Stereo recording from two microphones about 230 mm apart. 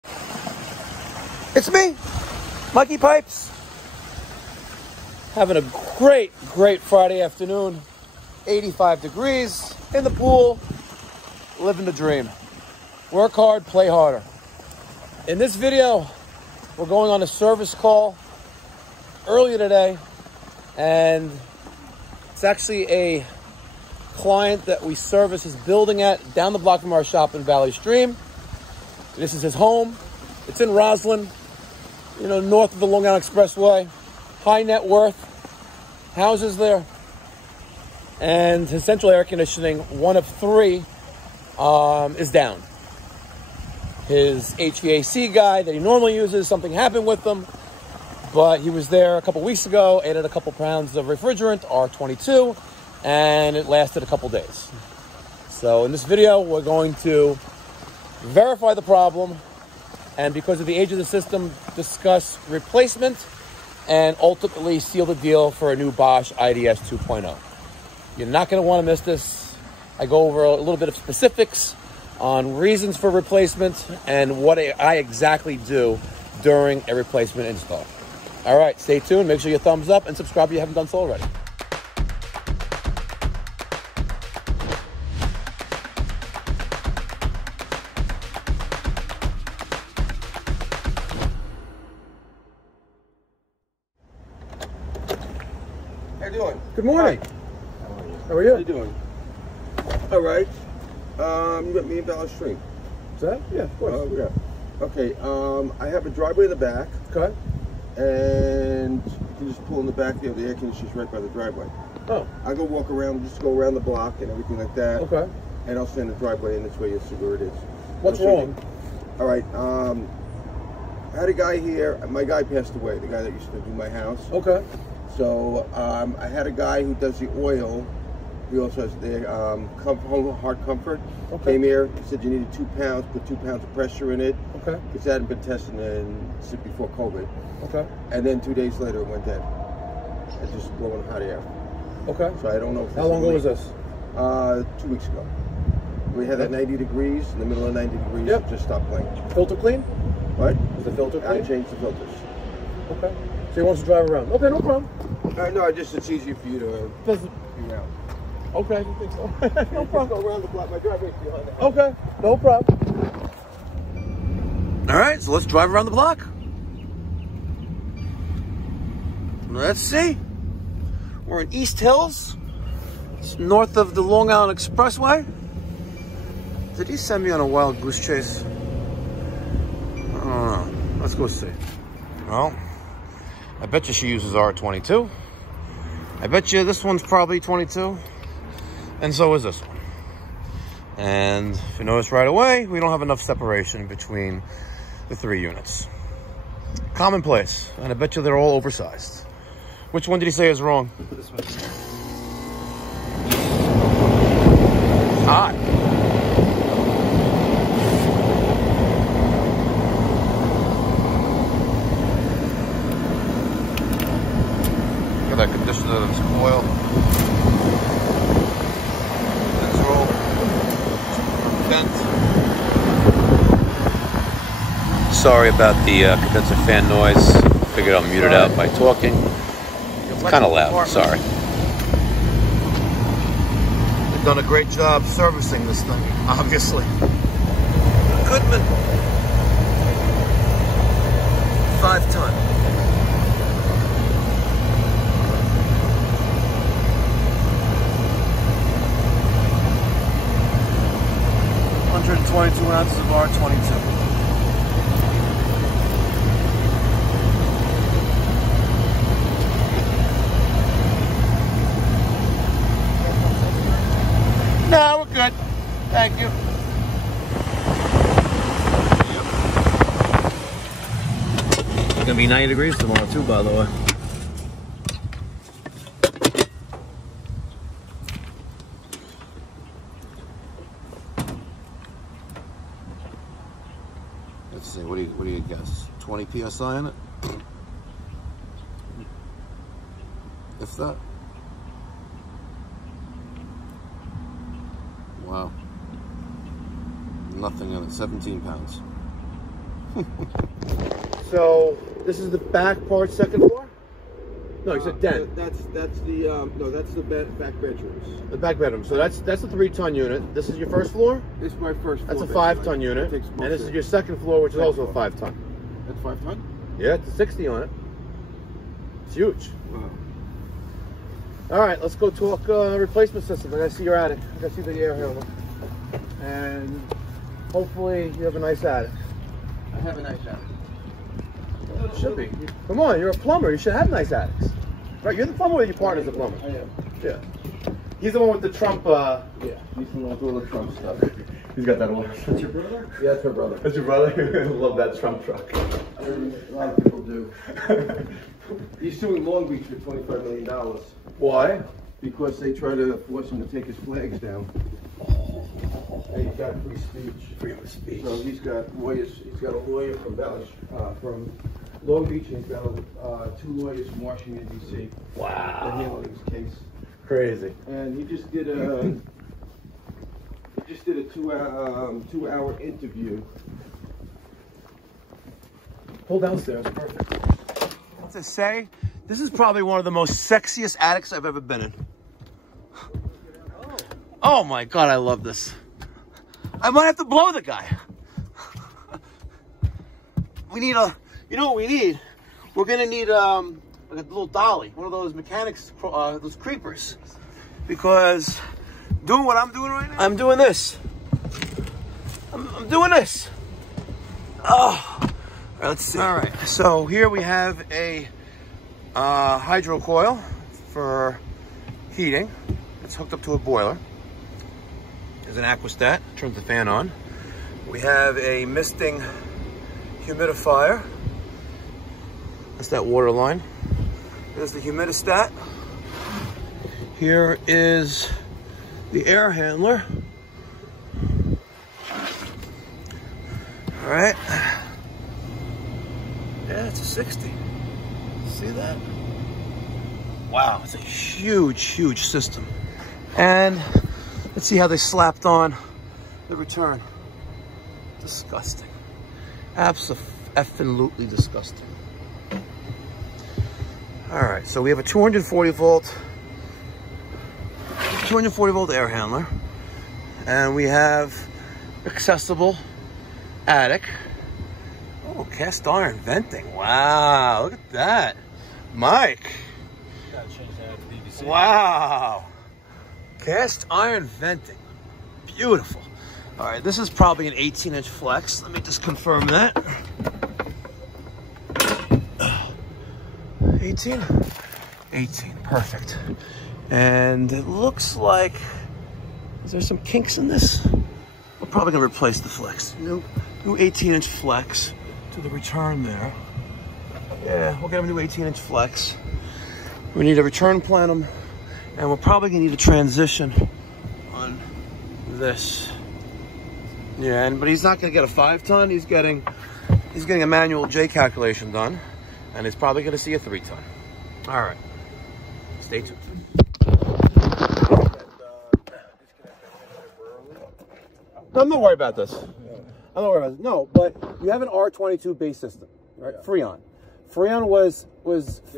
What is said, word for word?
It's me, Monkey Pipes. Having a great, great Friday afternoon. eighty-five degrees, in the pool, living the dream. Work hard, play harder. In this video, we're going on a service call earlier today, and it's actually a client that we service his building at down the block from our shop in Valley Stream. This is his home. It's in Roslyn, you know, north of the Long Island Expressway. High net worth houses there. And his central air conditioning, one of three, um, is down. His H V A C guy that he normally uses, something happened with them. But he was there a couple weeks ago, added a couple pounds of refrigerant, R twenty-two, and it lasted a couple days. So in this video, we're going to verify the problem, and because of the age of the system, discuss replacement, and ultimately seal the deal for a new Bosch I D S two point oh. You're not going to want to miss this. I go over a little bit of specifics on reasons for replacement and what I exactly do during a replacement install. All right, stay tuned. Make sure you thumbs up and subscribe if you haven't done so already. How you doing? Good morning. Hi. How are you? How are you doing? All right. Um, you got me in Valley Stream. Is that? Yeah, of course. Uh, yeah. Okay. Um, I have a driveway in the back. Okay. And you can just pull in the back there. The air conditioner's right by the driveway. Oh. I go walk around, just go around the block and everything like that. Okay. And I'll send the driveway in this way. You'll see where it is. What's wrong? All right. Um, I had a guy here. My guy passed away. The guy that used to do my house. Okay. So um, I had a guy who does the oil. He also has the um, home heart comfort. Okay. Came here. He said you needed two pounds. Put two pounds of pressure in it. Okay. Because it hadn't been tested in since before COVID. Okay. And then two days later it went dead. It's just blowing hot air. Okay. So I don't know. If How long ago was this? Uh, two weeks ago. We had that ninety degrees. In the middle of ninety degrees, yep. It just stopped playing. Filter clean? What? Is the filter clean? I changed the filters. Okay. So he wants to drive around. Okay, no problem. Uh, no, I just it's easier for you to Doesn't, be around. Okay, I think so. No problem. Go around the block. My driveway's behind the house. Okay, no problem. All right, so let's drive around the block. Let's see. We're in East Hills. It's north of the Long Island Expressway. Did he send me on a wild goose chase? I don't know. Let's go see. Well, I bet you she uses R twenty-two. I bet you this one's probably twenty-two. And so is this one. And if you notice right away, we don't have enough separation between the three units. Commonplace. And I bet you they're all oversized. Which one did he say is wrong? This one. It's hot. Look at that condition of this coil. Sorry about the uh, condenser fan noise. Figured I'll mute it out by talking. It's kind of loud. Sorry. They've done a great job servicing this thing, obviously. Goodman. Five ton. one hundred twenty-two ounces of R twenty-two. No, we're good. Thank you. It's gonna be ninety degrees tomorrow too, by the way. Let's see, what do you what do you guess? twenty P S I in it? If that. Wow. Nothing in it. seventeen pounds. So this is the back part, second floor? No, you said den. Uh, that's that's the um, no, that's the bed, back bedrooms. The back bedroom. So that's that's a three-ton unit. This is your first floor. This is my first floor. That's a five-ton unit, and this is your second floor, which is also a five-ton. That's five-ton. Yeah, it's a sixty on it. It's huge. Wow. All right, let's go talk uh, replacement system. I gotta see your attic. I gotta see the air handler, and hopefully you have a nice attic. I have a nice attic. It should be. Come on, you're a plumber. You should have nice attics. Right, you're the plumber or your partner's the plumber? I am. Yeah. He's the one with the Trump, uh... Yeah, he's the one with all the Trump stuff. He's got that one. That's your brother? Yeah, that's my brother. That's your brother? I love that Trump truck. A lot of people do. He's suing Long Beach for twenty-five million dollars. Why? Because they try to force him to take his flags down. And he's got free speech. Freedom of speech. So he's got lawyers. He's got a lawyer from Bellish, uh, from Long Beach, and he's got uh, two lawyers from Washington D C Wow. They're handling his case. Crazy. And he just did a he just did a two hour um, two hour interview. Pull downstairs. Perfect. What's it say? This is probably one of the most sexiest attics I've ever been in. Oh, oh my God, I love this. I might have to blow the guy. We need a, you know what we need? We're gonna need um, like a little dolly, one of those mechanics, uh, those creepers. Because doing what I'm doing right now, I'm doing this. I'm, I'm doing this. Oh, all right, let's see. All right, so here we have a uh, hydro coil for heating. It's hooked up to a boiler. There's an aquastat, turns the fan on. We have a misting humidifier. That's that water line. There's the humidistat. Here is the air handler. All right. Yeah, it's a sixty. See that? Wow, it's a huge, huge system. And let's see how they slapped on the return. Disgusting. Abso-effing-lutely disgusting. All right, so we have a two hundred forty volt, two hundred forty volt air handler, and we have accessible attic. Oh, cast iron venting. Wow, look at that, Mike. Gotta change that to P V C. Wow, cast iron venting, beautiful. All right, this is probably an eighteen inch flex. Let me just confirm that. eighteen? eighteen, perfect. And it looks like, is there some kinks in this? We're probably gonna replace the flex. New, new eighteen inch flex to the return there. Yeah, we'll get a new eighteen inch flex. We need a return plenum, and we're probably gonna need a transition on this. Yeah, and but he's not gonna get a five ton. He's getting, he's getting a manual J calculation done, and he's probably gonna see a three ton. All right, stay tuned. No, I'm not worried about this. I'm not worried about this. No, but you have an R twenty-two base system, right? Yeah. Freon. Freon was was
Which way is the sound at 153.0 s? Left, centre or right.
Centre.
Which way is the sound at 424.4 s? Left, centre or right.
Centre.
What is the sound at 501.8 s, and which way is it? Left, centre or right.
Speech, left.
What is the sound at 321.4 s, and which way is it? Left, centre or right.
Speech, centre.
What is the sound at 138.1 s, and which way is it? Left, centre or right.
Speech, centre.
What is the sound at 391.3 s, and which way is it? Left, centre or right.
Speech, left.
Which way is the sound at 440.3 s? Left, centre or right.
Left.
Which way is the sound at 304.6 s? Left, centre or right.
Centre.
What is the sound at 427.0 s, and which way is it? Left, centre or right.
Speech, left.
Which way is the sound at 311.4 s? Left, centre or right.
Centre.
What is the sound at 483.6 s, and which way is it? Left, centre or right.
Speech, centre.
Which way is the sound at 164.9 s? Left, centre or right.
Centre.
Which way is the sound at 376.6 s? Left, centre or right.
Right.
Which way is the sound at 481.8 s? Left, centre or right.
Left.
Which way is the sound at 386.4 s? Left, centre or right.
Centre.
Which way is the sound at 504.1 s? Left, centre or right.
Left.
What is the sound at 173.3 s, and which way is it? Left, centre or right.
Speech, centre.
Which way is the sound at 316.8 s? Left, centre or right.
Centre.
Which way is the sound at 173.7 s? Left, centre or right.
Centre.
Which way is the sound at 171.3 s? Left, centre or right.
Left.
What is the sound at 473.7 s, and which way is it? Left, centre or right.
Speech, left.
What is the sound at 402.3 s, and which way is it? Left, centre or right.
Speech, centre.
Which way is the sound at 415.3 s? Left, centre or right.
Centre.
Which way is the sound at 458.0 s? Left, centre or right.
Left.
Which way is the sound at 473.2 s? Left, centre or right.
Centre.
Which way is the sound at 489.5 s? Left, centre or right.
Left.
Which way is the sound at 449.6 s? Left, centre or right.
Centre.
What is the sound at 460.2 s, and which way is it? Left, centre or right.
Speech, centre.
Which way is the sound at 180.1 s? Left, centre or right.
Centre.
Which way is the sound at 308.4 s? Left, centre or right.
Centre.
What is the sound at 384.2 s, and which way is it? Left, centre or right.
Speech, centre.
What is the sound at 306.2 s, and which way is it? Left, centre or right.
Speech, right.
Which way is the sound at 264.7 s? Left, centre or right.
Centre.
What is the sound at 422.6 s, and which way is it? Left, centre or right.
Speech, centre.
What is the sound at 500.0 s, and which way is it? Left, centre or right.
Speech, centre.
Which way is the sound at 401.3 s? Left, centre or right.
Centre.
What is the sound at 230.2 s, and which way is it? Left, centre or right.
Speech, centre.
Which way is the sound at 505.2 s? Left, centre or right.
Left.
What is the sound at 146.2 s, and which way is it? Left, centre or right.
Speech, centre.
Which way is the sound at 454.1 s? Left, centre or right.
Centre.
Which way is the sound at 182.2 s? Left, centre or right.
Centre.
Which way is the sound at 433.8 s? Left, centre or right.
Centre.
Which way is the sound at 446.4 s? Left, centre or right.
Centre.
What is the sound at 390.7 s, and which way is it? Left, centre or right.
Speech, centre.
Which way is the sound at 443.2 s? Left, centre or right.
Centre.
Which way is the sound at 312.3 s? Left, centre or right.
Centre.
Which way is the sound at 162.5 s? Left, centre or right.
Centre.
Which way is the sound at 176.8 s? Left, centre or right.
Centre.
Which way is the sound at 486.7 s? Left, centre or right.
Left.